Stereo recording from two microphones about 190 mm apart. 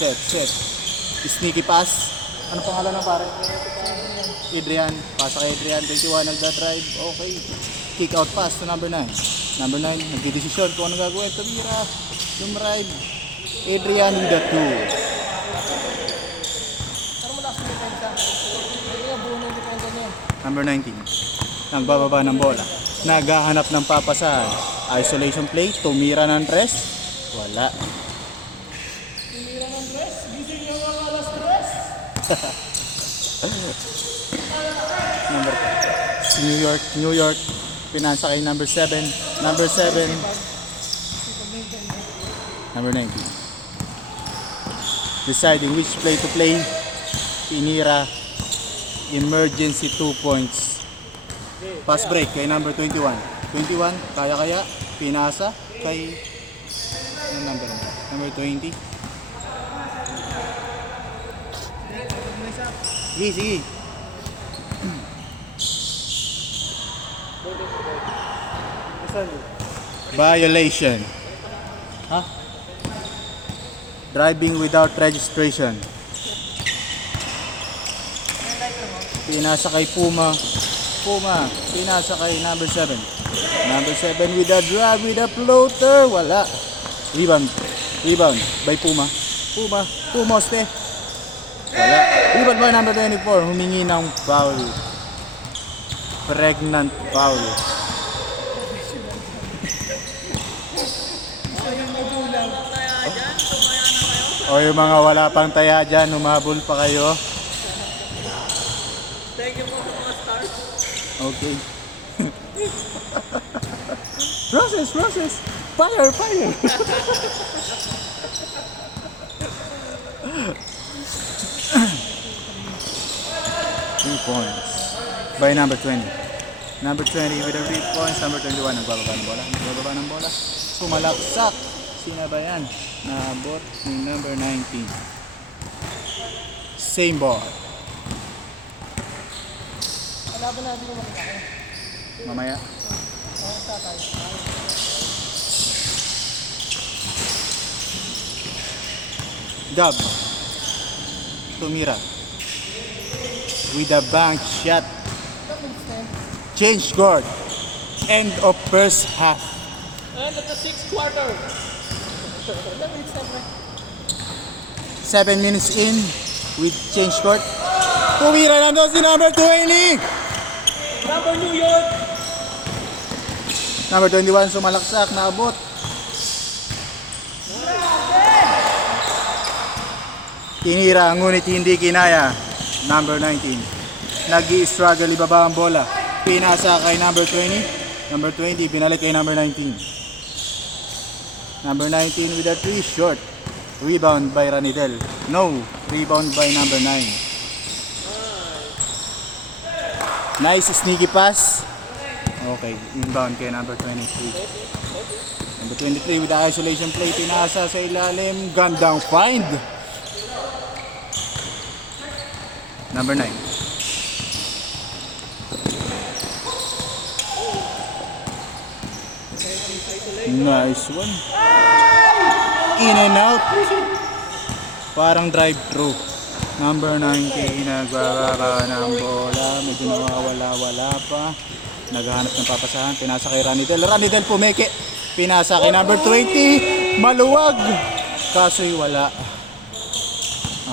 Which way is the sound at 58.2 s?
35° right (ahead or behind).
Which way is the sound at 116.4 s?
50° left (ahead or behind).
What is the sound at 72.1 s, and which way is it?
A man's voice, 40° left (ahead or behind).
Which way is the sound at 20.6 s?
Centre (ahead or behind).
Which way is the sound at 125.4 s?
20° left (ahead or behind).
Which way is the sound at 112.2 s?
30° left (ahead or behind).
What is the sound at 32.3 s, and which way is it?
A man's voice, 20° left (ahead or behind).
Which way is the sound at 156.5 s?
25° right (ahead or behind).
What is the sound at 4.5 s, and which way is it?
Speech, 25° right (ahead or behind).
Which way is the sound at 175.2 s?
25° left (ahead or behind).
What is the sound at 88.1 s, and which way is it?
Speech, 25° left (ahead or behind).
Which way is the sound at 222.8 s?
35° left (ahead or behind).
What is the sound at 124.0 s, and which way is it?
Basketball bounce, 30° left (ahead or behind).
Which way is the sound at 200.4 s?
25° left (ahead or behind).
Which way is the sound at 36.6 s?
25° left (ahead or behind).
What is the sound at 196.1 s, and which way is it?
Speech, 30° left (ahead or behind).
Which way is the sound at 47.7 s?
25° left (ahead or behind).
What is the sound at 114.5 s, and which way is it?
Speech, 30° left (ahead or behind).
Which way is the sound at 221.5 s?
45° left (ahead or behind).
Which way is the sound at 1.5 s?
30° right (ahead or behind).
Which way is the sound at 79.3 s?
25° left (ahead or behind).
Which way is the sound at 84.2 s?
25° left (ahead or behind).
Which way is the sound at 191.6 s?
25° right (ahead or behind).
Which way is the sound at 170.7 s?
50° left (ahead or behind).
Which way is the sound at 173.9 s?
25° left (ahead or behind).